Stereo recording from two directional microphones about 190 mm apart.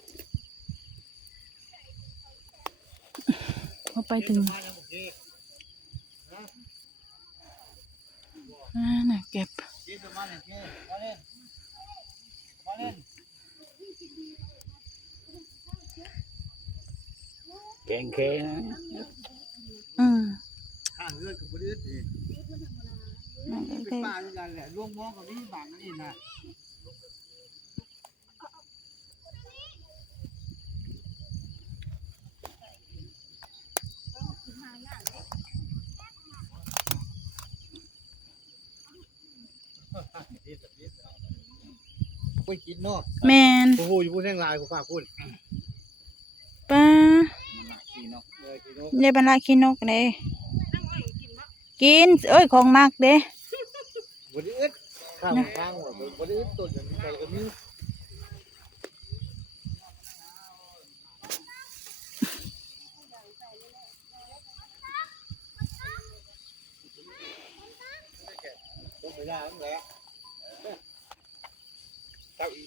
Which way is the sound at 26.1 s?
10° left (ahead or behind).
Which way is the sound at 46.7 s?
5° right (ahead or behind).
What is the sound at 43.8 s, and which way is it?
Speech, 50° right (ahead or behind).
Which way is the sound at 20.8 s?
Centre (ahead or behind).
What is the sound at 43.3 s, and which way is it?
Speech, 5° right (ahead or behind).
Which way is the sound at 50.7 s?
55° right (ahead or behind).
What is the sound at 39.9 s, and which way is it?
Cricket, 25° right (ahead or behind).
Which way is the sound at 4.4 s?
55° right (ahead or behind).